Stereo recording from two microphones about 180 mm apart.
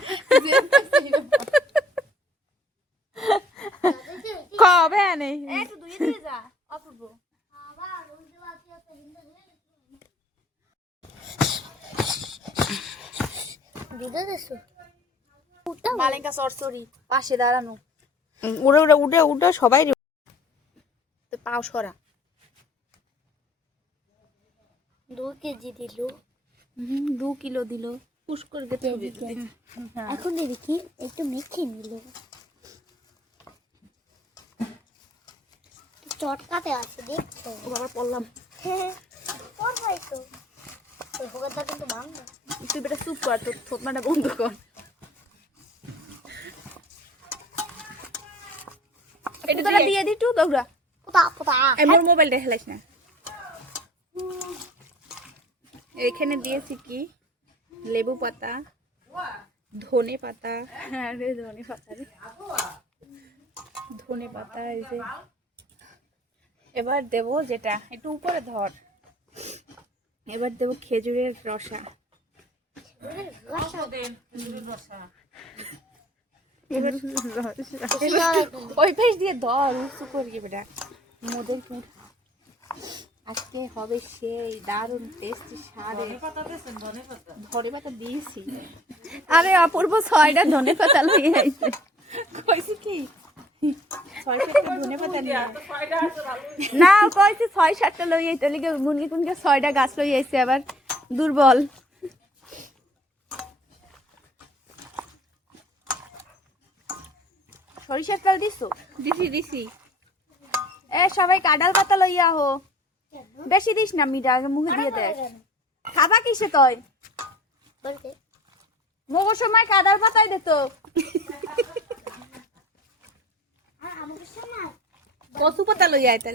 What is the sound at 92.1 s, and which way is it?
A woman's voice, 40° right (ahead or behind).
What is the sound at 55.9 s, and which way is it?
Speech, 55° right (ahead or behind).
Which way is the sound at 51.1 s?
Centre (ahead or behind).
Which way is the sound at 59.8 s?
65° right (ahead or behind).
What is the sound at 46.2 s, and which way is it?
Dog, 65° right (ahead or behind).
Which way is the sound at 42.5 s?
5° left (ahead or behind).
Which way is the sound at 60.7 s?
5° left (ahead or behind).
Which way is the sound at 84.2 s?
15° right (ahead or behind).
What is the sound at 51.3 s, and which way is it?
A child's voice, 10° right (ahead or behind).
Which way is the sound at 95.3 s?
5° right (ahead or behind).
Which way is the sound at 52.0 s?
55° right (ahead or behind).